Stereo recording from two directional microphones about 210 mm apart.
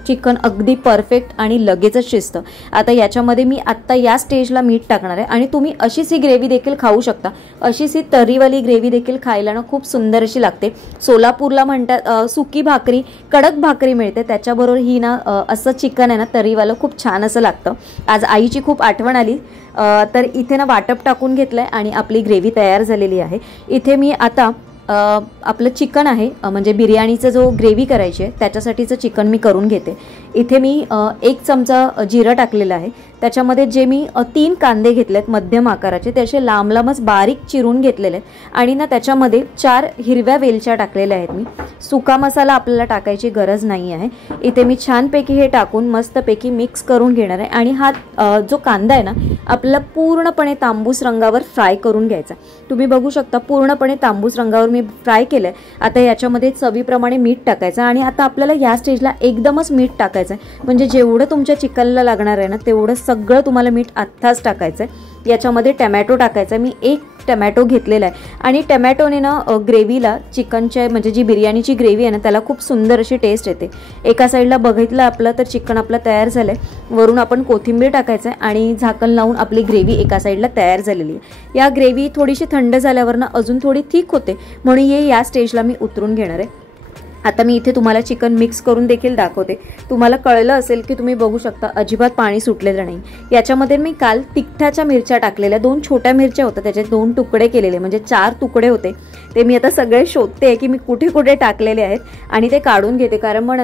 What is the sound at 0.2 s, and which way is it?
A woman's voice, 5° right (ahead or behind).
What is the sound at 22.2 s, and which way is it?
A woman's voice, 5° left (ahead or behind).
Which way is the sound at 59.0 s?
20° right (ahead or behind).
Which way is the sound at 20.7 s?
Centre (ahead or behind).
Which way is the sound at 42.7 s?
5° left (ahead or behind).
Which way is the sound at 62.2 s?
Centre (ahead or behind).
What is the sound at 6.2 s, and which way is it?
A woman's voice, 25° right (ahead or behind).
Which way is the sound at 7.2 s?
25° right (ahead or behind).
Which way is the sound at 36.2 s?
5° right (ahead or behind).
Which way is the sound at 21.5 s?
20° right (ahead or behind).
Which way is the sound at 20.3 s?
10° left (ahead or behind).